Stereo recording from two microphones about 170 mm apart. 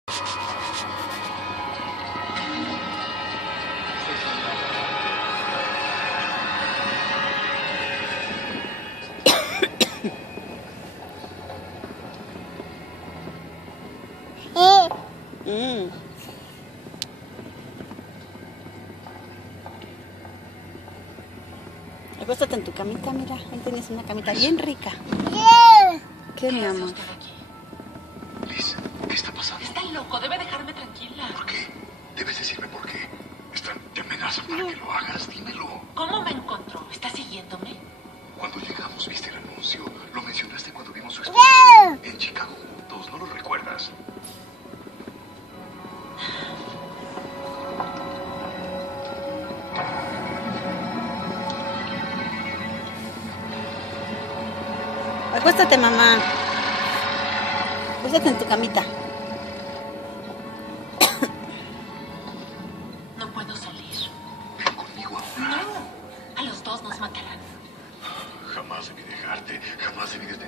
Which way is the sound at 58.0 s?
25° left (ahead or behind).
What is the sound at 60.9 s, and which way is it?
Cough, 30° left (ahead or behind).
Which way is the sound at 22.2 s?
30° left (ahead or behind).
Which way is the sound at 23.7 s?
30° left (ahead or behind).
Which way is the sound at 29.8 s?
30° left (ahead or behind).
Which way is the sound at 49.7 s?
15° left (ahead or behind).